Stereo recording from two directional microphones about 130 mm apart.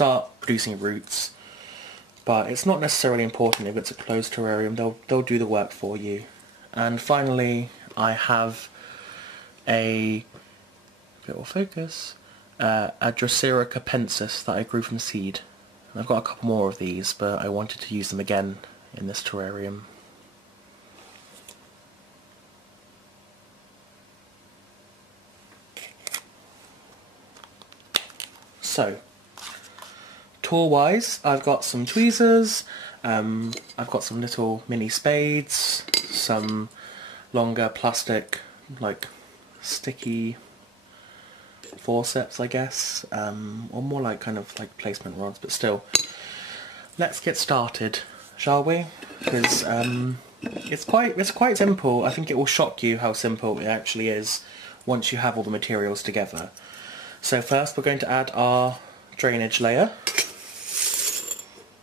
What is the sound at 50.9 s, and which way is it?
Speech, 35° right (ahead or behind).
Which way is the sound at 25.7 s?
30° right (ahead or behind).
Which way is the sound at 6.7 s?
35° right (ahead or behind).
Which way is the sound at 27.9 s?
30° right (ahead or behind).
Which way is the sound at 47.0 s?
35° right (ahead or behind).